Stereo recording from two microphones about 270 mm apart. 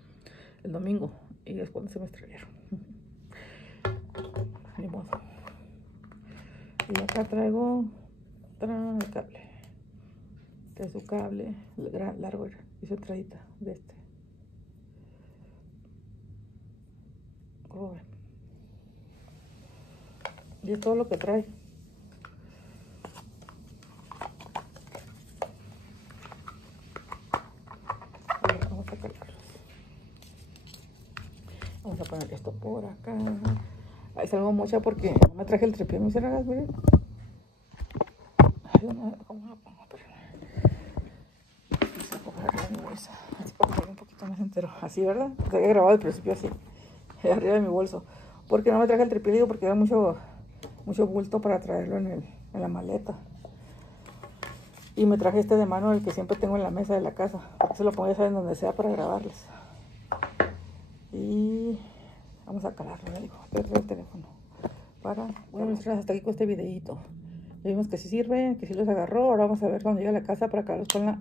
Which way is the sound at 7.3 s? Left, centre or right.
Centre.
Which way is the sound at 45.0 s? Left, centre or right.
Centre.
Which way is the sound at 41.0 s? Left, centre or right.
Left.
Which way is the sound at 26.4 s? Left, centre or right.
Centre.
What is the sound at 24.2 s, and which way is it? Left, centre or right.
Horse, centre.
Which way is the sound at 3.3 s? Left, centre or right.
Centre.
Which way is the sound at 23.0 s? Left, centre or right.
Centre.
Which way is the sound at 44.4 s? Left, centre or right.
Centre.